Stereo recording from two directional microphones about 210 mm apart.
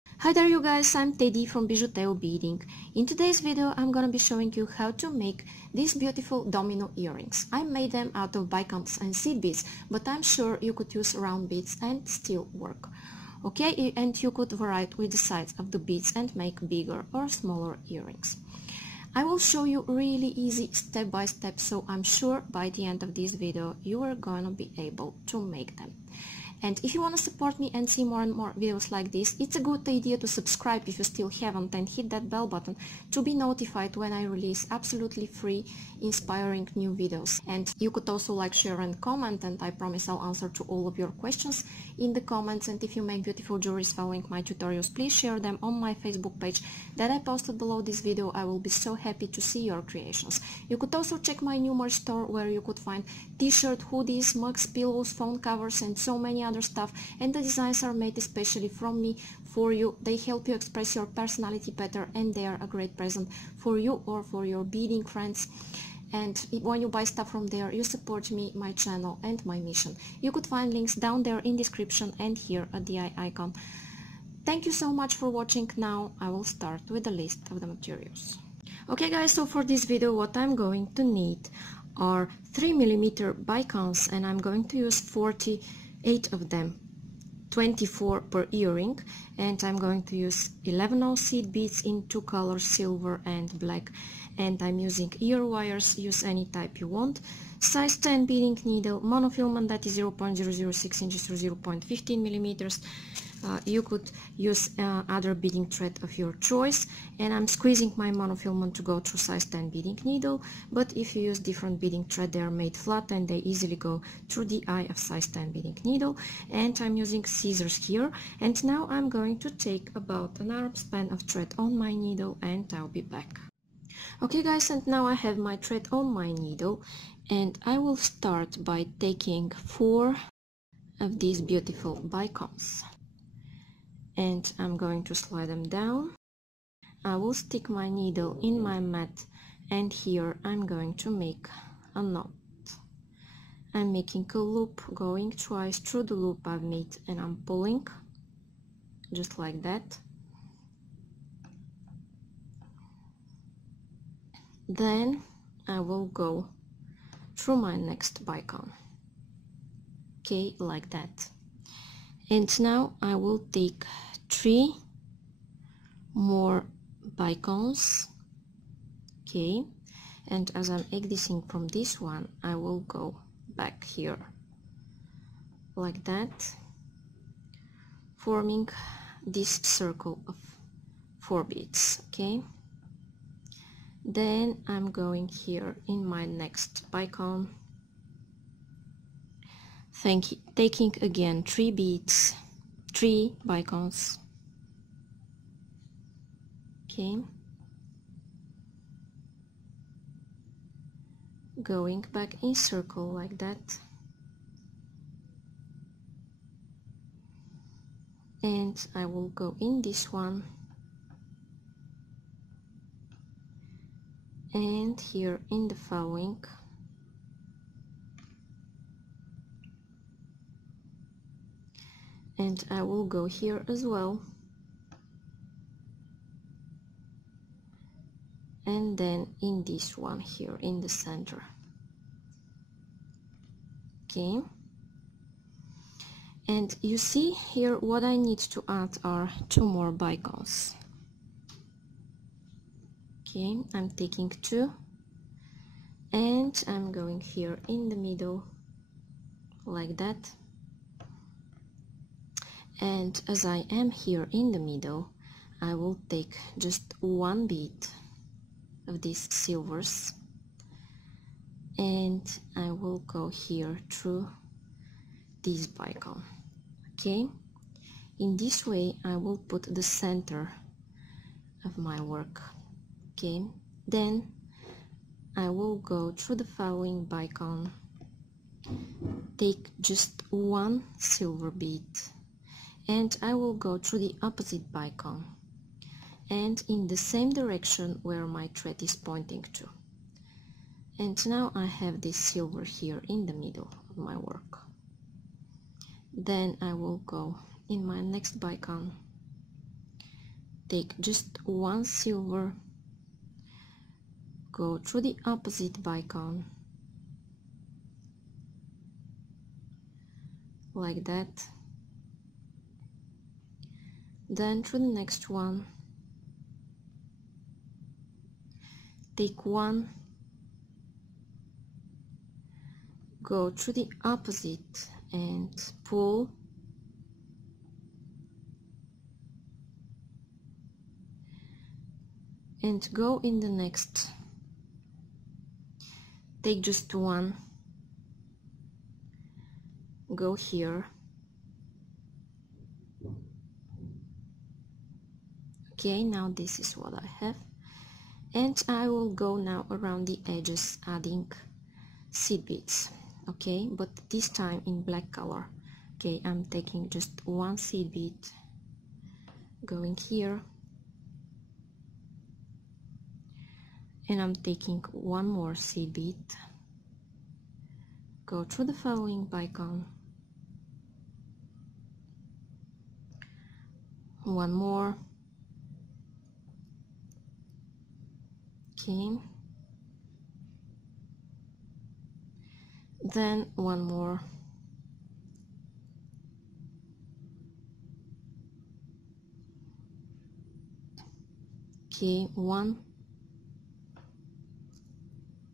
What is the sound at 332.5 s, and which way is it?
A woman's voice, 15° right (ahead or behind).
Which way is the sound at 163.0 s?
30° right (ahead or behind).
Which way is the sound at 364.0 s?
10° right (ahead or behind).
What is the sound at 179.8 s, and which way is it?
A woman's voice, 15° right (ahead or behind).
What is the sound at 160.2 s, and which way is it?
A woman's voice, 10° right (ahead or behind).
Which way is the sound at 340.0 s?
15° right (ahead or behind).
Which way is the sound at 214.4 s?
15° right (ahead or behind).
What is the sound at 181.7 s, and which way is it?
Speech, centre (ahead or behind).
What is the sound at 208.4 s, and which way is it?
Speech, 15° right (ahead or behind).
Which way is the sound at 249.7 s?
15° right (ahead or behind).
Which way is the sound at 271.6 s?
15° right (ahead or behind).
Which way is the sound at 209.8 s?
15° right (ahead or behind).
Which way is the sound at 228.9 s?
15° right (ahead or behind).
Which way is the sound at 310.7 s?
15° right (ahead or behind).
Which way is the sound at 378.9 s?
15° right (ahead or behind).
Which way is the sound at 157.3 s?
15° right (ahead or behind).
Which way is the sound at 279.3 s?
20° right (ahead or behind).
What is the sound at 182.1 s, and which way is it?
A woman's voice, 15° right (ahead or behind).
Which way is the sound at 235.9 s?
15° right (ahead or behind).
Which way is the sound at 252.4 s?
15° right (ahead or behind).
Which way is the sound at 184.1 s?
15° right (ahead or behind).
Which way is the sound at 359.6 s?
15° right (ahead or behind).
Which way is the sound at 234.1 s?
15° right (ahead or behind).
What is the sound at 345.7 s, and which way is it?
A woman's voice, 15° right (ahead or behind).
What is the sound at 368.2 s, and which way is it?
Speech, 15° right (ahead or behind).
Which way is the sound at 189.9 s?
30° right (ahead or behind).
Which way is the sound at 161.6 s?
25° right (ahead or behind).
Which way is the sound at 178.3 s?
10° right (ahead or behind).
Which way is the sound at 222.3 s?
15° right (ahead or behind).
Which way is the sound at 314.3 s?
15° right (ahead or behind).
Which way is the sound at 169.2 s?
10° right (ahead or behind).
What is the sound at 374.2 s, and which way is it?
A woman's voice, 15° right (ahead or behind).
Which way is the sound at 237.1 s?
15° right (ahead or behind).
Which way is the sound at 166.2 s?
35° right (ahead or behind).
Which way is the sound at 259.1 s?
Centre (ahead or behind).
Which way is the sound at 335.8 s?
15° right (ahead or behind).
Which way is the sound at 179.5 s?
Centre (ahead or behind).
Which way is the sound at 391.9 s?
15° right (ahead or behind).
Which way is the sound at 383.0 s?
10° right (ahead or behind).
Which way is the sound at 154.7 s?
10° right (ahead or behind).